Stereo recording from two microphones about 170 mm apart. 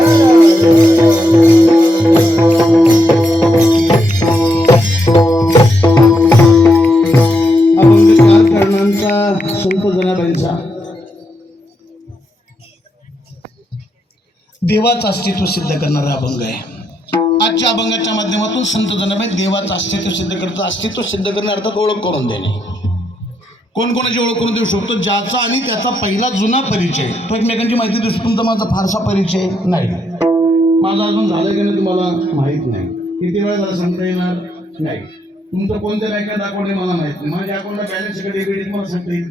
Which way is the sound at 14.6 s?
75° left (ahead or behind).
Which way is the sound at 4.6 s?
20° left (ahead or behind).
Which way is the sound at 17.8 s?
90° left.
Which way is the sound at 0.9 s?
15° right (ahead or behind).